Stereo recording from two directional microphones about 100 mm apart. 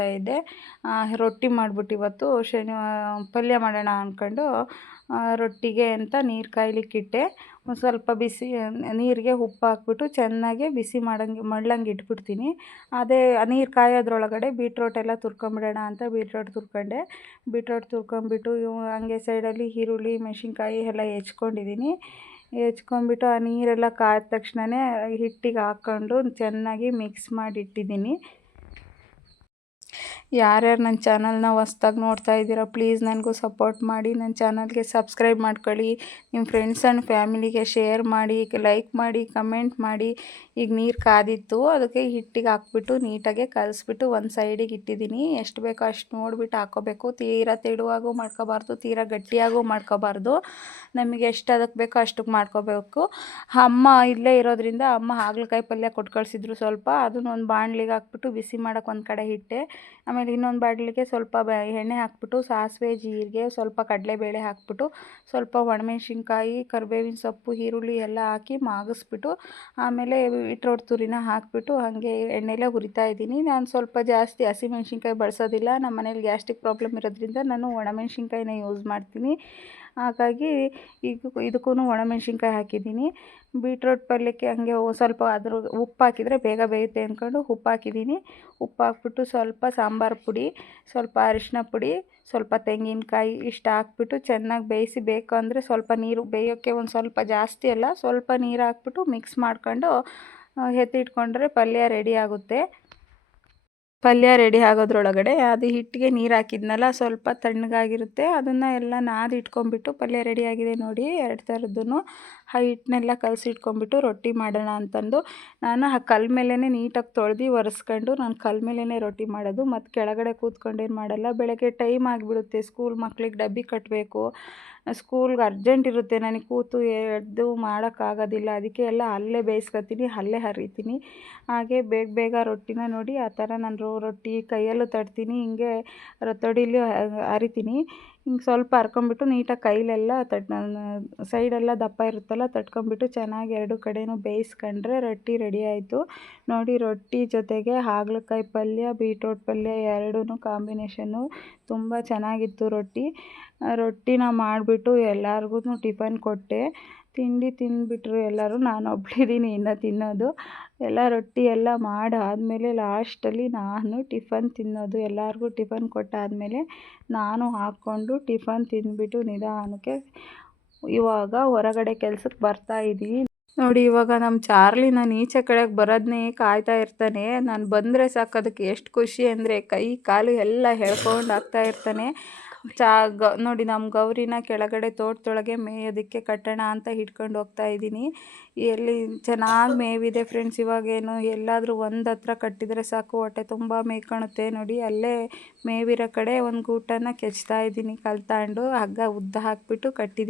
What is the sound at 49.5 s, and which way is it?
A woman's voice, 20° left (ahead or behind).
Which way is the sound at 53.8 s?
15° left (ahead or behind).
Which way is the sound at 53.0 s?
40° left (ahead or behind).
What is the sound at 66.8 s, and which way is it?
Speech, 25° left (ahead or behind).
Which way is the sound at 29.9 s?
30° left (ahead or behind).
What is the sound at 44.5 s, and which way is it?
Speech, 35° left (ahead or behind).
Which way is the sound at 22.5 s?
15° left (ahead or behind).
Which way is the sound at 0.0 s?
25° left (ahead or behind).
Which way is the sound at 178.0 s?
10° left (ahead or behind).